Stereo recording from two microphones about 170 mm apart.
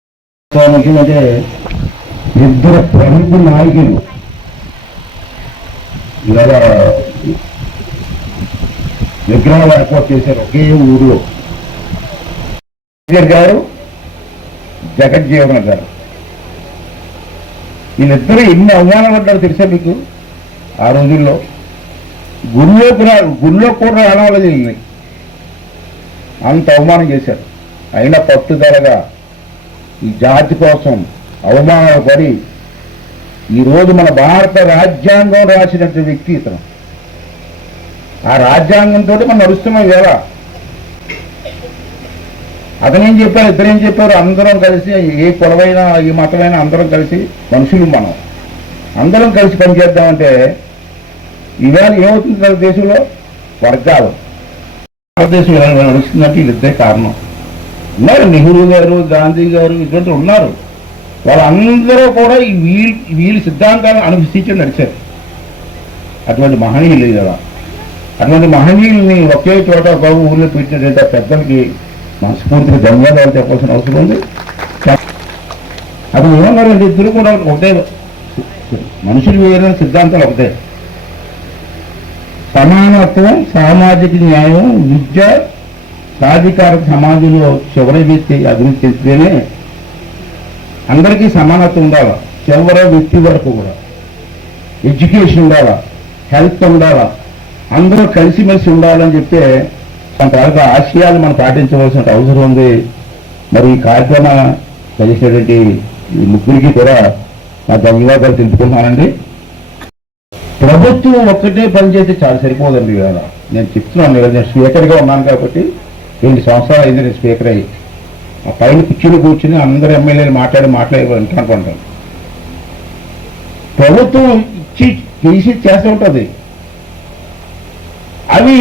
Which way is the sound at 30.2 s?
50° left (ahead or behind).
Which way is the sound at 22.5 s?
50° left (ahead or behind).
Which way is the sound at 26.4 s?
55° left (ahead or behind).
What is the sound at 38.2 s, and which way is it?
A man's voice, 55° left (ahead or behind).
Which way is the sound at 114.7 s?
45° left (ahead or behind).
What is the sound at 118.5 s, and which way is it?
A man's voice, 50° left (ahead or behind).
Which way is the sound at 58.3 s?
50° left (ahead or behind).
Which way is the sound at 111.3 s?
50° left (ahead or behind).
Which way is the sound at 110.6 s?
55° left (ahead or behind).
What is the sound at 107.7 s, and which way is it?
A man's voice, 50° left (ahead or behind).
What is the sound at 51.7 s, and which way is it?
A man's voice, 65° left (ahead or behind).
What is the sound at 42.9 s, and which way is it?
A man's voice, 65° left (ahead or behind).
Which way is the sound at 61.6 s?
55° left (ahead or behind).